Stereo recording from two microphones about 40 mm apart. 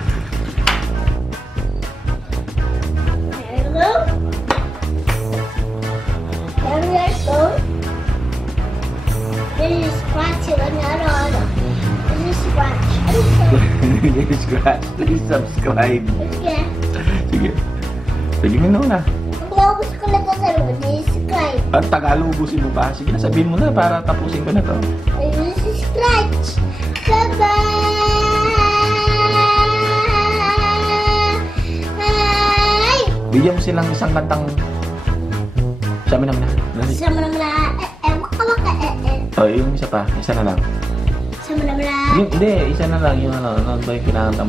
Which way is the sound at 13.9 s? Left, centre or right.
Right.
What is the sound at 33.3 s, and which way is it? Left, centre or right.
Speech, centre.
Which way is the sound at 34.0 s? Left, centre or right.
Centre.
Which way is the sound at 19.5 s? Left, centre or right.
Centre.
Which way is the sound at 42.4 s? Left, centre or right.
Right.